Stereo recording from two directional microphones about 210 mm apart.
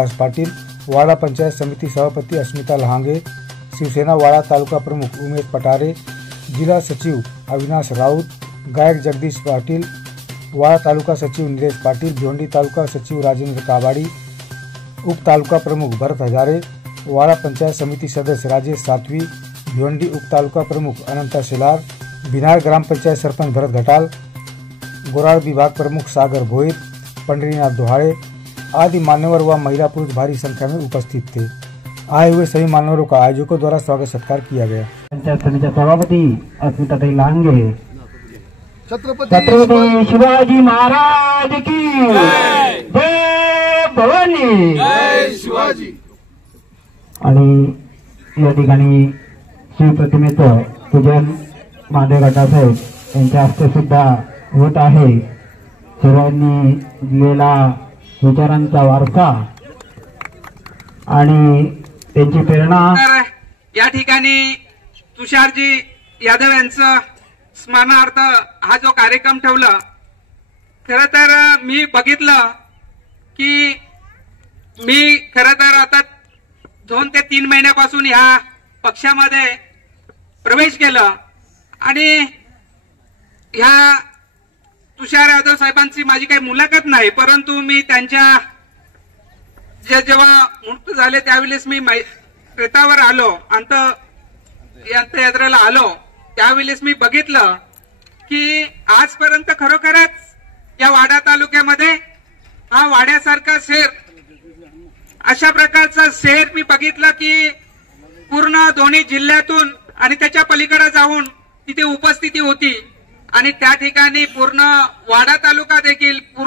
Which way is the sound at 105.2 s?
40° right (ahead or behind).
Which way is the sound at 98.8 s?
40° right (ahead or behind).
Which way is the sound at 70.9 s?
45° right (ahead or behind).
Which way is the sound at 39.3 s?
5° left (ahead or behind).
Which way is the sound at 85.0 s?
40° right (ahead or behind).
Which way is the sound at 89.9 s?
40° right (ahead or behind).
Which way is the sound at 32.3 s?
Centre (ahead or behind).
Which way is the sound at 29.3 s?
Centre (ahead or behind).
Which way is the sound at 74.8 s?
45° right (ahead or behind).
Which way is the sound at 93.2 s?
40° right (ahead or behind).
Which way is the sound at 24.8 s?
Centre (ahead or behind).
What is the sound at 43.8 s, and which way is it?
Speech, centre (ahead or behind).